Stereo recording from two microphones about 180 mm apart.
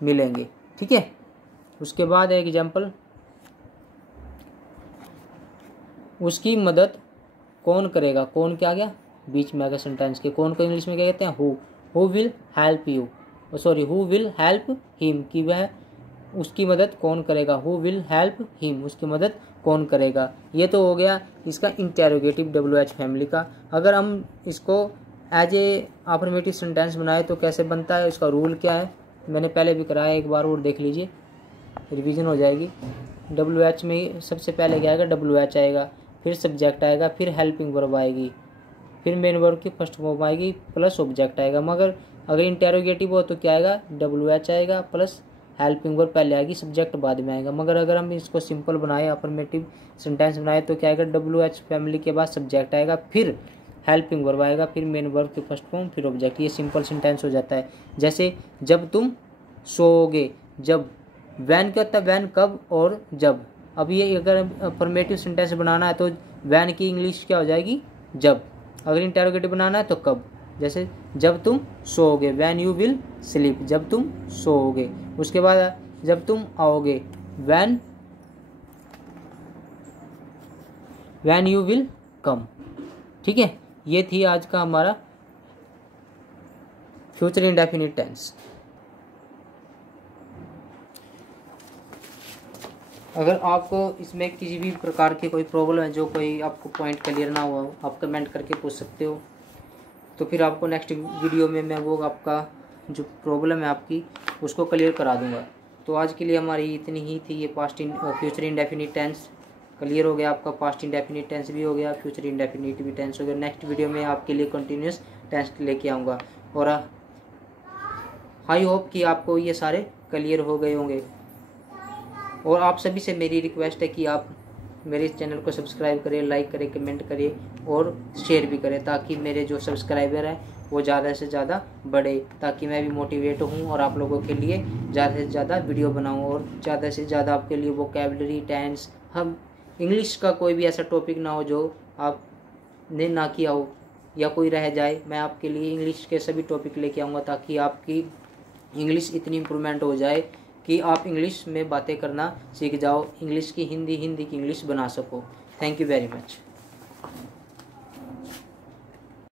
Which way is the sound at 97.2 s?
5° left (ahead or behind).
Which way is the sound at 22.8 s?
20° left (ahead or behind).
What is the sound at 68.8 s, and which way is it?
Speech, 25° left (ahead or behind).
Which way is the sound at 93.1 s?
5° left (ahead or behind).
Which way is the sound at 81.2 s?
30° left (ahead or behind).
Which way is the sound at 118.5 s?
5° left (ahead or behind).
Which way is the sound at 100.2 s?
5° left (ahead or behind).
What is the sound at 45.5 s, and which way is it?
Speech, 25° left (ahead or behind).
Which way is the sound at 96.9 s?
15° left (ahead or behind).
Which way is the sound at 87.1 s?
25° left (ahead or behind).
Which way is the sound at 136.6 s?
5° left (ahead or behind).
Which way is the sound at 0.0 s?
15° left (ahead or behind).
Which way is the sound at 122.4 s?
5° left (ahead or behind).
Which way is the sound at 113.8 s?
5° left (ahead or behind).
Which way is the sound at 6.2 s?
25° left (ahead or behind).